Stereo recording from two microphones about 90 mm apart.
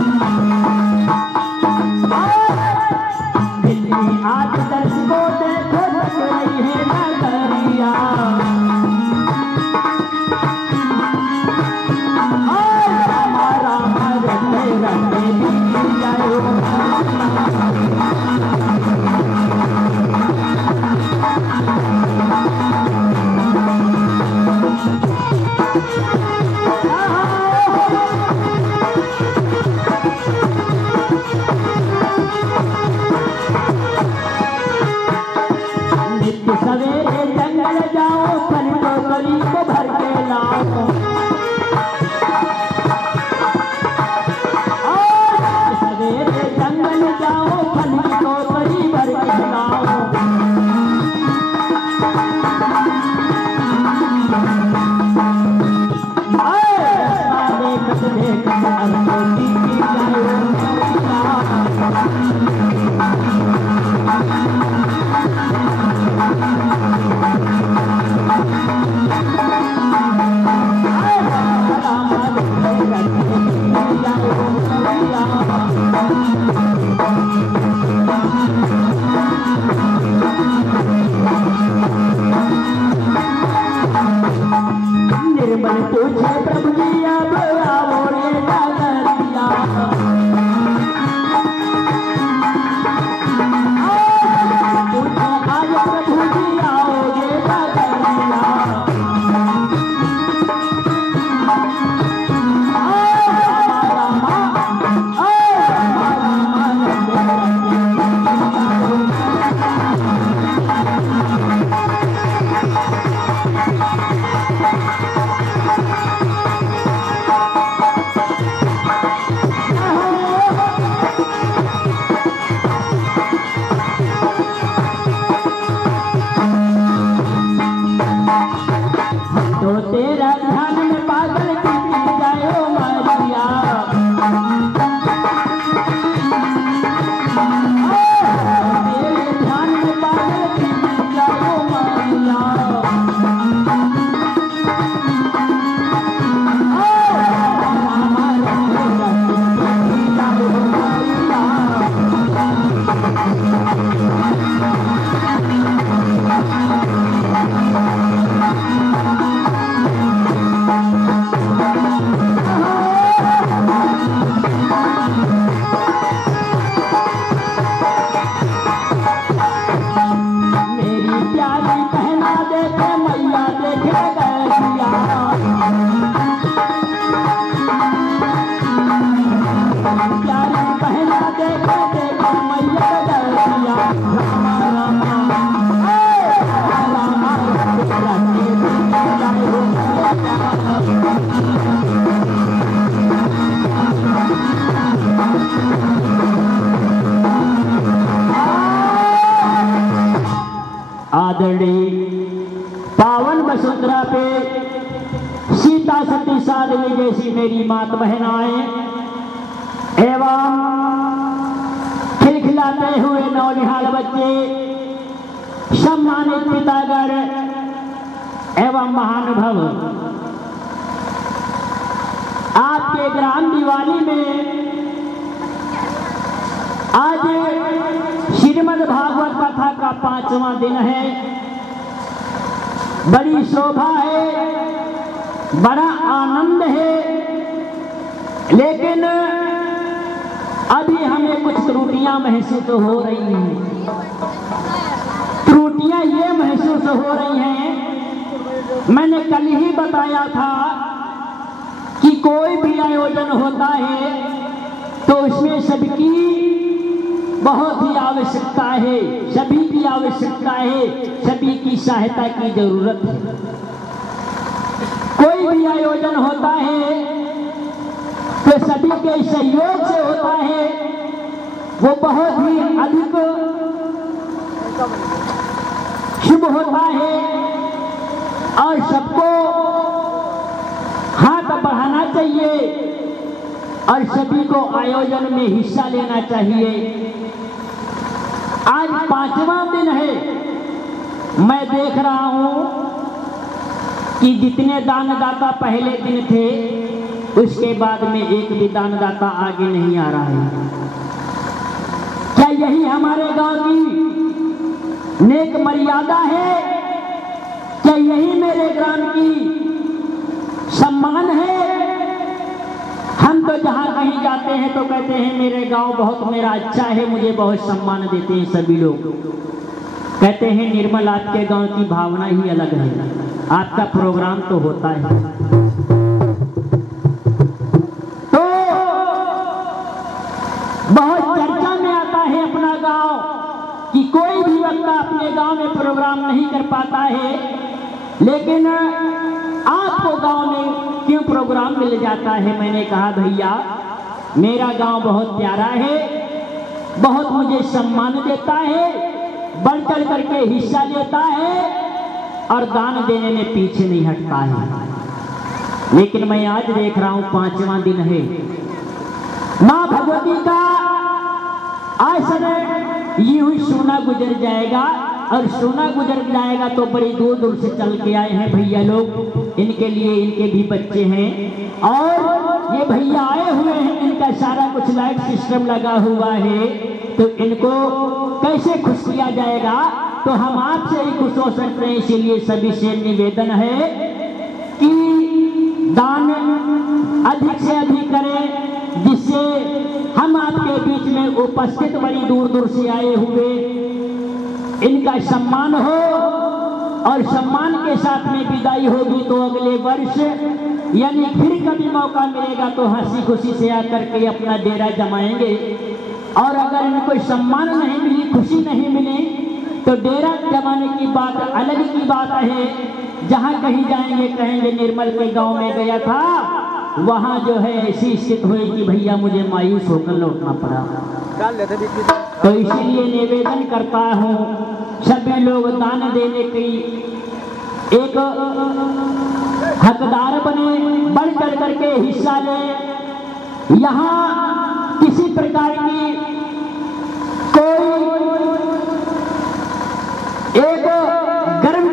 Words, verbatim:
आज दर्श को देखो लग रही है नजरिया, हमारा रटे रटे बीत जाओ। सवेरे जंगल जाओ, फलों कली को भर के लाओ, सवेरे जंगल जाओ, फलों कली भर के लाओ। निर्मल पूछे प्रभु जी अब आओ रे नगरिया, पूछे आज प्रभु जी आओगे नगरिया। तो तेरा ध्यान में पागल की जाओ मरिया, तेरे ध्यान में पागल की जाओ मरिया। आदरणीय पावन वसुंधरा पे सीता सती साध्वी जैसी मेरी मात बहनाएं एवं खिलखिलाते हुए नौनिहाल बच्चे, सम्मानित पितागण एवं महानुभव, आपके ग्राम दिवाली में आज श्रीमद् भागवत कथा का पांचवा दिन है। बड़ी शोभा है, बड़ा आनंद है, लेकिन अभी हमें कुछ त्रुटियां महसूस हो रही हैं। त्रुटियां ये महसूस हो रही हैं, मैंने कल ही बताया था कि कोई भी आयोजन होता है तो उसमें सबकी बहुत ही आवश्यकता है, सभी की आवश्यकता है, सभी की सहायता की जरूरत है। कोई भी आयोजन होता है तो सभी के सहयोग से होता है, वो बहुत ही अधिक शुभ होता है और सबको हाथ बढ़ाना चाहिए और सभी को आयोजन में हिस्सा लेना चाहिए। आज पांचवा दिन है, मैं देख रहा हूं कि जितने दानदाता पहले दिन थे उसके बाद में एक भी दानदाता आगे नहीं आ रहा है। क्या यही हमारे गांव की नेक मर्यादा है? क्या यही मेरे ग्राम की सम्मान है? हम तो जहां कहीं जाते हैं तो कहते हैं मेरे गांव बहुत मेरा अच्छा है, मुझे बहुत सम्मान देते हैं सभी लोग। कहते हैं निर्मल आपके गांव की भावना ही अलग है, आपका प्रोग्राम तो होता है। तो बहुत चर्चा में आता है अपना गांव कि कोई भी वक्ता अपने गांव में प्रोग्राम नहीं कर पाता है, लेकिन आपको गांव में क्यों प्रोग्राम मिल जाता है? मैंने कहा भैया मेरा गांव बहुत प्यारा है, बहुत मुझे सम्मान देता है, बढ़ चढ़ करके हिस्सा लेता है और दान देने में पीछे नहीं हटता है। लेकिन मैं आज देख रहा हूं पांचवा दिन है, मां भगवती का आज समय यूं ही सोना गुजर जाएगा और सोना गुजर जाएगा तो बड़ी दूर दूर से चल के आए हैं भैया लोग, इनके लिए इनके भी बच्चे हैं और ये भैया आए हुए हैं, इनका सारा कुछ लाइट सिस्टम लगा हुआ है, तो इनको कैसे खुश किया जाएगा? तो हम आपसे ही खुश हो सकते हैं। इसीलिए सभी से निवेदन है कि दान अधिक से अधिक करें, जिससे हम आपके बीच में उपस्थित बड़ी दूर दूर से आए हुए इनका सम्मान हो और सम्मान के साथ में विदाई होगी तो अगले वर्ष यानी फिर कभी मौका मिलेगा तो हंसी खुशी से आकर के अपना डेरा जमाएंगे। और अगर इनको सम्मान नहीं मिली, खुशी नहीं मिली, तो डेरा जमाने की बात अलग की बात है। जहाँ कहीं जाएंगे कहेंगे निर्मल के गांव में गया था, वहाँ जो है ऐसी स्थिति हुई कि भैया मुझे मायूस होकर लौटना पड़ा। तो इसीलिए निवेदन करता हूँ सभी लोग दान देने की एक हकदार बने, बढ़ चढ़ करके हिस्सा ले। यहाँ किसी प्रकार की कोई एक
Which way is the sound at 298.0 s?
35° left (ahead or behind).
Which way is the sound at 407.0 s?
35° left (ahead or behind).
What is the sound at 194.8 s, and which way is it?
Music, 25° left (ahead or behind).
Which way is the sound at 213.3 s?
30° left (ahead or behind).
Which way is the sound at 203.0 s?
20° left (ahead or behind).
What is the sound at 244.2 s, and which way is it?
Vehicle, 40° left (ahead or behind).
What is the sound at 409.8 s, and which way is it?
A man's voice, 30° left (ahead or behind).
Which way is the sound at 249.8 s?
35° left (ahead or behind).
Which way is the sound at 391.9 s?
25° left (ahead or behind).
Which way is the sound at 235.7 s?
30° left (ahead or behind).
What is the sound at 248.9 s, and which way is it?
A man's voice, 25° left (ahead or behind).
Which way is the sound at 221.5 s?
40° left (ahead or behind).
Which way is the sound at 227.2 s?
35° left (ahead or behind).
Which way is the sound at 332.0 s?
20° left (ahead or behind).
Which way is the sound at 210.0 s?
15° left (ahead or behind).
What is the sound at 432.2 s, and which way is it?
Speech, 35° left (ahead or behind).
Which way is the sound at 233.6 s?
30° left (ahead or behind).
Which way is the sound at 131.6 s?
20° left (ahead or behind).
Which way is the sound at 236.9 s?
5° left (ahead or behind).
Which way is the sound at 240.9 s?
30° left (ahead or behind).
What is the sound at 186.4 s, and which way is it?
Music, 20° left (ahead or behind).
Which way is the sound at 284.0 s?
40° left (ahead or behind).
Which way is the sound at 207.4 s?
25° left (ahead or behind).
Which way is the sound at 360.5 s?
20° left (ahead or behind).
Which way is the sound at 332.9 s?
15° left (ahead or behind).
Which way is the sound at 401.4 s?
30° left (ahead or behind).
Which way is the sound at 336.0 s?
25° left (ahead or behind).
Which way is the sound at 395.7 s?
30° left (ahead or behind).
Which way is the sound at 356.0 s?
30° left (ahead or behind).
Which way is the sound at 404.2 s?
30° left (ahead or behind).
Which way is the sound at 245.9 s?
30° left (ahead or behind).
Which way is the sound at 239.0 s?
20° left (ahead or behind).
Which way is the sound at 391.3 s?
35° left (ahead or behind).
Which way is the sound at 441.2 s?
20° left (ahead or behind).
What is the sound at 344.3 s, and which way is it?
A man's voice, 35° left (ahead or behind).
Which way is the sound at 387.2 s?
30° left (ahead or behind).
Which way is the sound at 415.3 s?
25° left (ahead or behind).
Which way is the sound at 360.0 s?
35° left (ahead or behind).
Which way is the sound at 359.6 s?
25° left (ahead or behind).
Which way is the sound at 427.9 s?
30° left (ahead or behind).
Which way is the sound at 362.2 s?
35° left (ahead or behind).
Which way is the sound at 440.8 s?
35° left (ahead or behind).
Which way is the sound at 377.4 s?
30° left (ahead or behind).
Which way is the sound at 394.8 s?
30° left (ahead or behind).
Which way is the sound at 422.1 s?
10° left (ahead or behind).